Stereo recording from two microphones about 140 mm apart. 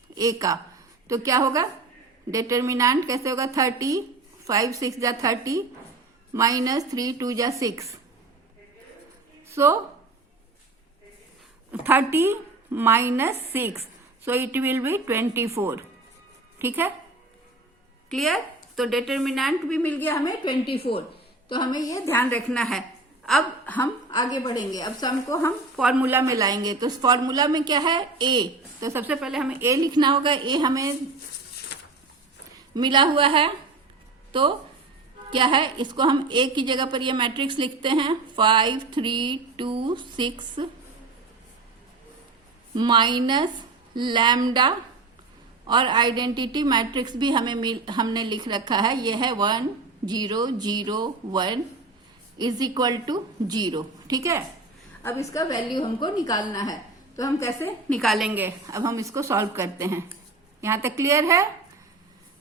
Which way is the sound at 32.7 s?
35° right (ahead or behind).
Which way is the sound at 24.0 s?
30° left (ahead or behind).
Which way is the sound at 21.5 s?
30° left (ahead or behind).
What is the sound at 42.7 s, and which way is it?
A woman's voice, 30° right (ahead or behind).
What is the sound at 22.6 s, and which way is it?
A woman's voice, centre (ahead or behind).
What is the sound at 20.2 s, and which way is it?
A woman's voice, 35° left (ahead or behind).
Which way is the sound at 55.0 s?
20° left (ahead or behind).